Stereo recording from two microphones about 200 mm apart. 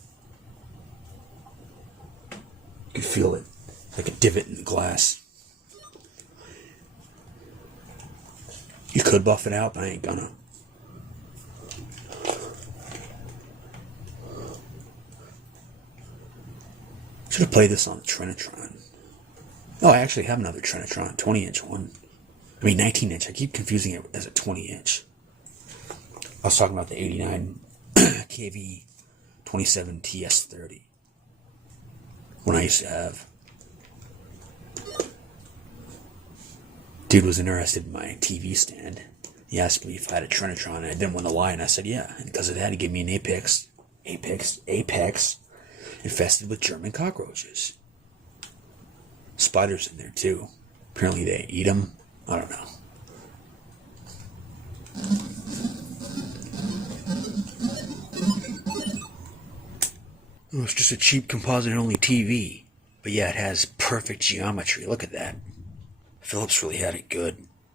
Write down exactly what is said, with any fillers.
You can feel it, like a divot in the glass. You could buff it out, but I ain't gonna. Should have played this on the Trinitron. Oh, I actually have another Trinitron, twenty inch one. I mean, nineteen inch. I keep confusing it as a twenty inch. I was talking about the eighty-nine K V twenty-seven T S thirty. One I used to have. Dude was interested in my T V stand. He asked me if I had a Trinitron, and I didn't want to lie, and I said yeah. And because of that, he gave me an Apex. Apex. Apex. Infested with German cockroaches. Spiders in there, too. Apparently they eat them. I don't know. Oh, it's just a cheap composite-only T V. But yeah, it has perfect geometry. Look at that. Philips really had it good.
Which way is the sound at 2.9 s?
60° right (ahead or behind).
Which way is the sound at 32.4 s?
45° right (ahead or behind).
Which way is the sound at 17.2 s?
50° right (ahead or behind).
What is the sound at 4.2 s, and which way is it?
Speech, 45° right (ahead or behind).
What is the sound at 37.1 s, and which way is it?
Speech, 45° right (ahead or behind).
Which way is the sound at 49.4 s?
50° right (ahead or behind).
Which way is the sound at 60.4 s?
5° right (ahead or behind).